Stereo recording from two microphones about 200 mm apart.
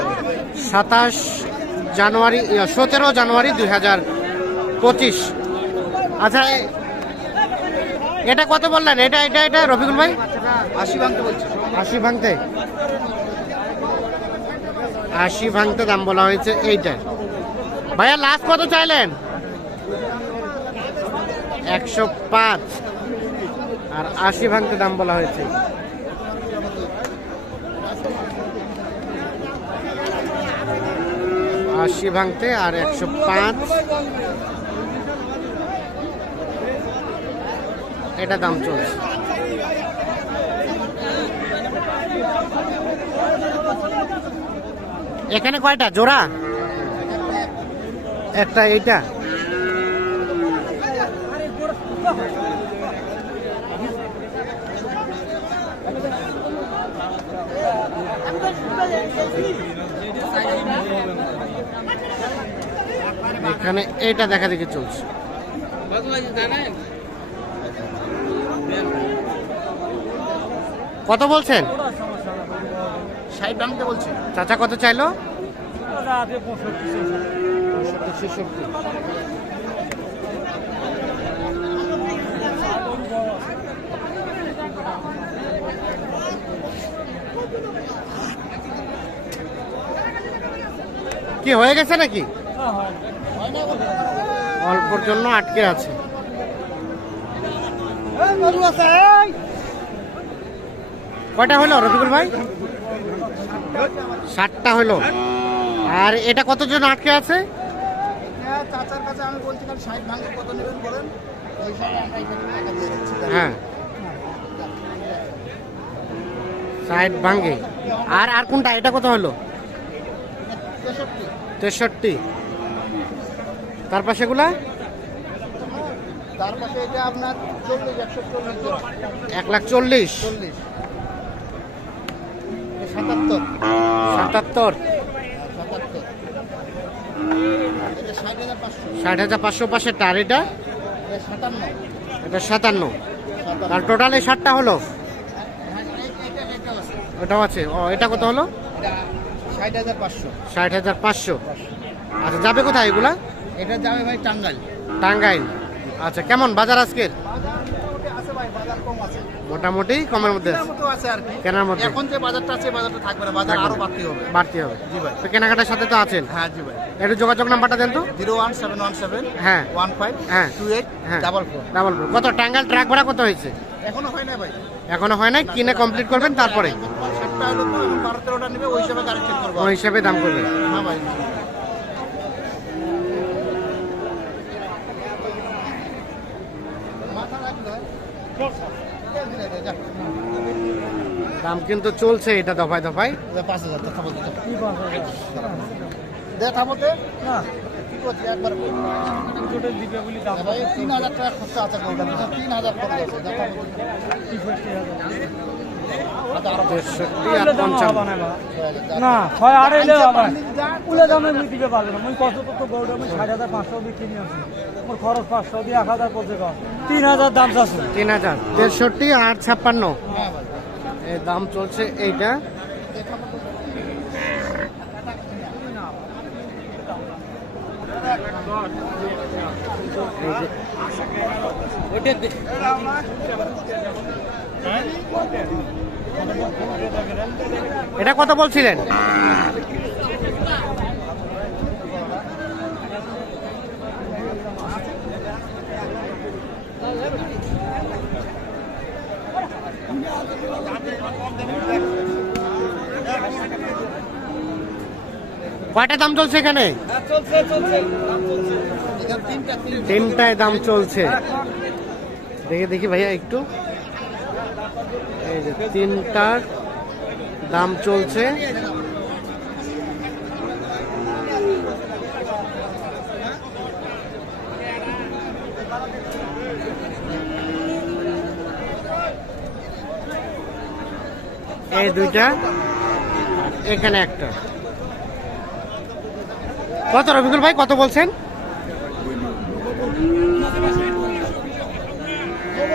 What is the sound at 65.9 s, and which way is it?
Speech, 55° left (ahead or behind).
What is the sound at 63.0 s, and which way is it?
Chatter, 35° left (ahead or behind).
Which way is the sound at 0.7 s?
10° left (ahead or behind).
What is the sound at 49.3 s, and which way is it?
Cattle, 55° right (ahead or behind).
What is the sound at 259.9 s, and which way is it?
Speech, 10° left (ahead or behind).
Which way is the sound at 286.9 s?
5° right (ahead or behind).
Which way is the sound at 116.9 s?
Centre (ahead or behind).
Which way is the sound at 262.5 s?
10° left (ahead or behind).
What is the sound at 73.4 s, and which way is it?
Speech, centre (ahead or behind).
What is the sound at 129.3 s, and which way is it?
Speech, 5° left (ahead or behind).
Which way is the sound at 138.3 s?
30° left (ahead or behind).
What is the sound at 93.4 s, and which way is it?
Speech, 25° right (ahead or behind).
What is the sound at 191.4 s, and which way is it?
Speech, 5° left (ahead or behind).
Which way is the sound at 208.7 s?
20° right (ahead or behind).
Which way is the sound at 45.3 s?
5° right (ahead or behind).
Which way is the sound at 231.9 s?
55° left (ahead or behind).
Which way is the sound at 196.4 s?
15° right (ahead or behind).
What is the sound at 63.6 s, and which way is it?
Speech, centre (ahead or behind).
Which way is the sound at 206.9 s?
Centre (ahead or behind).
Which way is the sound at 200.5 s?
25° right (ahead or behind).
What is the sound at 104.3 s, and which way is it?
Speech, centre (ahead or behind).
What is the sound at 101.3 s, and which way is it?
A man's voice, 10° right (ahead or behind).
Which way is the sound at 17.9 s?
Centre (ahead or behind).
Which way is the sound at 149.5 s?
45° right (ahead or behind).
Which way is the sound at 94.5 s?
Centre (ahead or behind).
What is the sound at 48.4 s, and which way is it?
Speech, 15° right (ahead or behind).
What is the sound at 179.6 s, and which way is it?
Speech, 5° left (ahead or behind).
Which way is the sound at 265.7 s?
5° left (ahead or behind).